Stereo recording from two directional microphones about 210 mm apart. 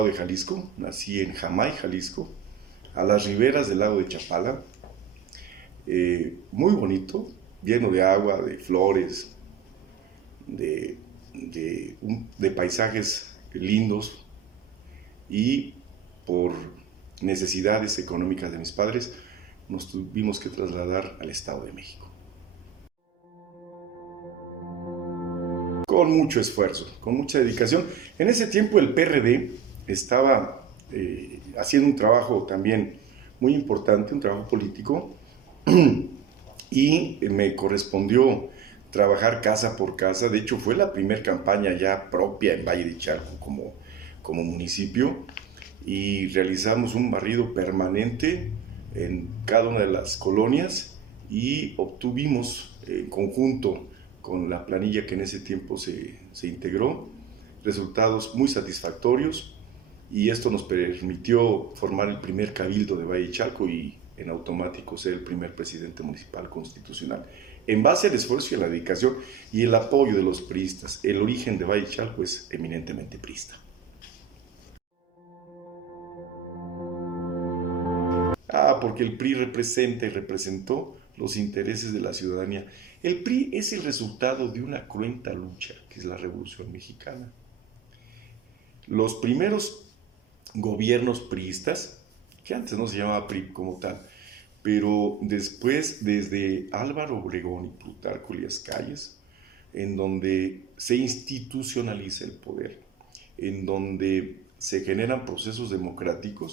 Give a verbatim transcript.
de Jalisco, nací en Jamay, Jalisco, a las riberas del lago de Chapala, eh, muy bonito, lleno de agua, de flores, de, de, un, de paisajes lindos, y por necesidades económicas de mis padres nos tuvimos que trasladar al Estado de México. Con mucho esfuerzo, con mucha dedicación. En ese tiempo el P R D estaba eh, haciendo un trabajo también muy importante, un trabajo político, y me correspondió trabajar casa por casa. De hecho, fue la primera campaña ya propia en Valle de Chalco como, como municipio, y realizamos un barrido permanente en cada una de las colonias y obtuvimos en conjunto con la planilla que en ese tiempo se, se integró resultados muy satisfactorios, y esto nos permitió formar el primer cabildo de Valle de Chalco y en automático ser el primer presidente municipal constitucional. En base al esfuerzo y a la dedicación y el apoyo de los priistas, el origen de Valle de Chalco es eminentemente priista. Ah, porque el P R I representa y representó los intereses de la ciudadanía. El P R I es el resultado de una cruenta lucha, que es la Revolución Mexicana. Los primeros gobiernos priistas, que antes no se llamaba P R I como tal, pero después, desde Álvaro Obregón y Plutarco Elías Calles, en donde se institucionaliza el poder, en donde se generan procesos democráticos,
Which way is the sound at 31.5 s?
45° right (ahead or behind).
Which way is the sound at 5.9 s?
45° right (ahead or behind).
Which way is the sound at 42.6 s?
50° right (ahead or behind).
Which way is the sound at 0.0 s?
45° right (ahead or behind).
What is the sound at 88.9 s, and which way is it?
Speech, 45° right (ahead or behind).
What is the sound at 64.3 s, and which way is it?
Speech, 45° right (ahead or behind).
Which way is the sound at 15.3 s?
50° right (ahead or behind).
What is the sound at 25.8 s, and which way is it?
Speech, 50° right (ahead or behind).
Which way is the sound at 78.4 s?
50° right (ahead or behind).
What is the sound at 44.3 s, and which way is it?
Speech, 45° right (ahead or behind).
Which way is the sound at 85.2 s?
45° right (ahead or behind).